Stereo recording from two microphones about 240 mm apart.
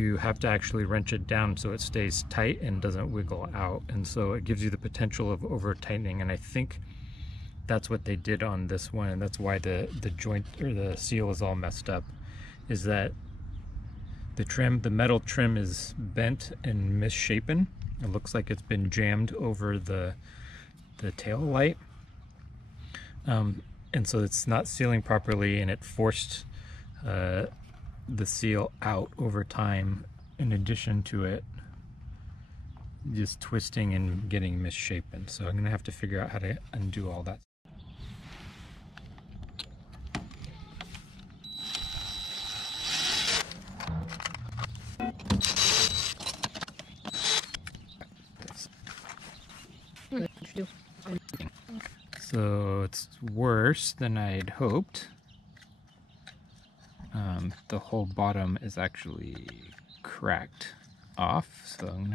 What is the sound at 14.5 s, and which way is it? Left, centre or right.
Speech, centre.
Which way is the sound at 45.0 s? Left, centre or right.
Centre.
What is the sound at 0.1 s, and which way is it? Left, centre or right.
Speech, centre.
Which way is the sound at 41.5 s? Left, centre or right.
Centre.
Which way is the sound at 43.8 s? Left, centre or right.
Centre.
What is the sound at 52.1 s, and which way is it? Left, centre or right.
Speech, centre.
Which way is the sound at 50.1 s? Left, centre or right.
Centre.